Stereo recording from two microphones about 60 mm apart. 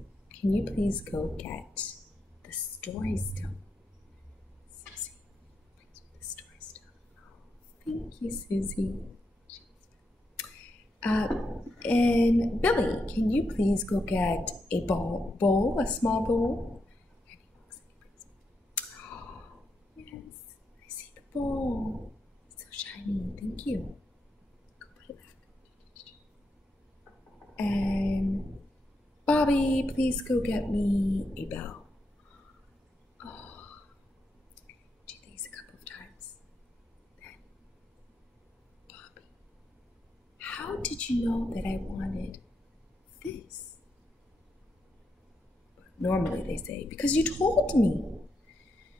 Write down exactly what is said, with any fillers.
Can you please go get the story stone? Susie, please with the story stone. Oh, thank you, Susie. Uh, and Billy, can you please go get a bowl, bowl, a small bowl? Yes, I see the bowl. It's so shiny. Thank you. Go put it back. And Bobby, please go get me a bell. Oh, do these a couple of times. Then, Bobby, how did you know that I wanted this? But normally they say, because you told me.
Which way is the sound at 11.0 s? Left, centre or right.
Left.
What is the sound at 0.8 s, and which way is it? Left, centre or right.
A woman's voice, left.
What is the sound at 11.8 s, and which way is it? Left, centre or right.
A woman's voice, centre.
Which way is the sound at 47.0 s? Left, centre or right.
Left.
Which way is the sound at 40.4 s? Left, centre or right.
Left.